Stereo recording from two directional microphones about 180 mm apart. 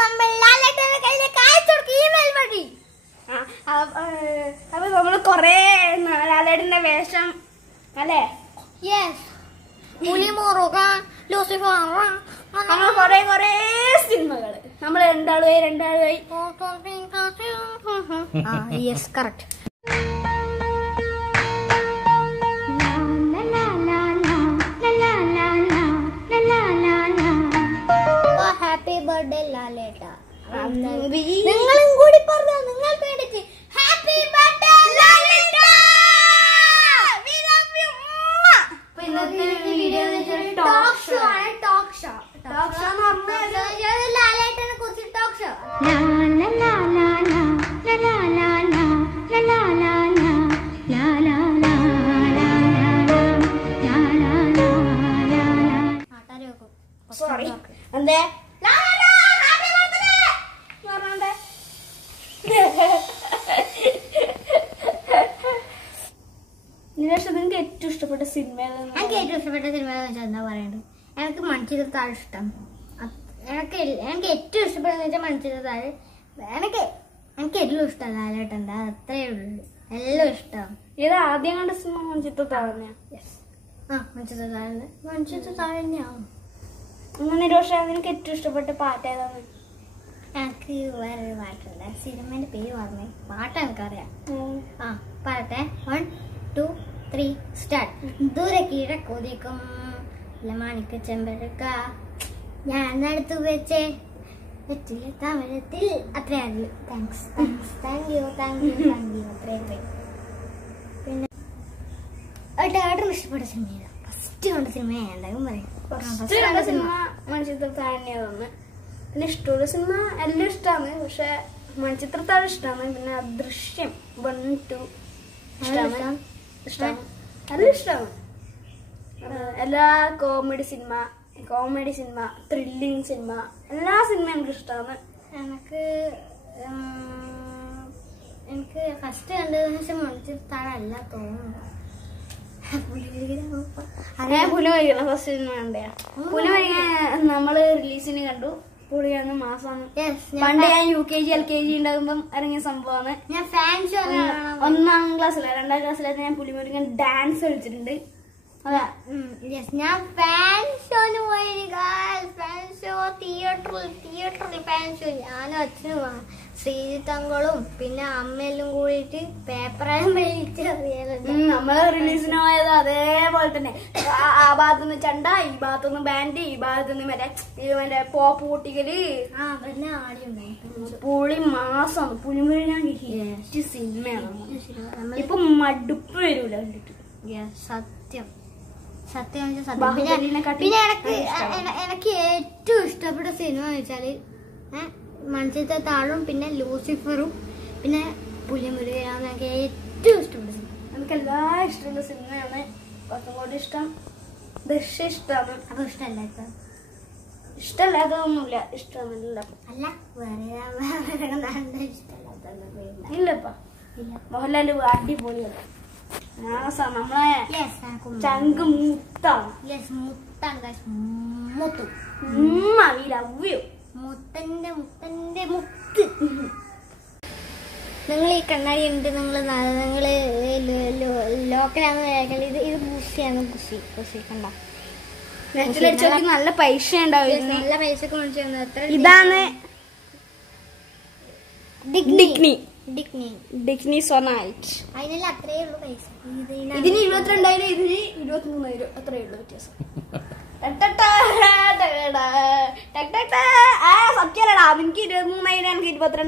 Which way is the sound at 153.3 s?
10° right (ahead or behind).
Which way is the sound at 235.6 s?
40° left (ahead or behind).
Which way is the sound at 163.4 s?
5° right (ahead or behind).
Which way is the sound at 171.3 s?
20° left (ahead or behind).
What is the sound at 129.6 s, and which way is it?
A woman's voice, 20° left (ahead or behind).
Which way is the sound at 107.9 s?
20° right (ahead or behind).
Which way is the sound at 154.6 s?
15° left (ahead or behind).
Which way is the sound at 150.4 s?
15° left (ahead or behind).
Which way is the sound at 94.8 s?
5° right (ahead or behind).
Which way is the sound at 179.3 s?
15° right (ahead or behind).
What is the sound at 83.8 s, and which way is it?
A woman's voice, 15° right (ahead or behind).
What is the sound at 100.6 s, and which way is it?
A woman's voice, 5° right (ahead or behind).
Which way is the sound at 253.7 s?
15° left (ahead or behind).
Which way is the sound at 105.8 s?
5° right (ahead or behind).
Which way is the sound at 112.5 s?
Centre (ahead or behind).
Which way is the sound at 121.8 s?
15° left (ahead or behind).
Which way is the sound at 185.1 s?
5° left (ahead or behind).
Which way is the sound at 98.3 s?
5° right (ahead or behind).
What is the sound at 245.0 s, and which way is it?
A child's voice, 20° right (ahead or behind).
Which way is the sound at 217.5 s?
10° right (ahead or behind).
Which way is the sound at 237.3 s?
45° right (ahead or behind).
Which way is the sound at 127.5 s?
15° left (ahead or behind).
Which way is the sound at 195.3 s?
5° right (ahead or behind).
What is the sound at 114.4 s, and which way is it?
Child singing, 15° right (ahead or behind).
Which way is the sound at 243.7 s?
45° left (ahead or behind).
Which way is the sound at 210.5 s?
10° right (ahead or behind).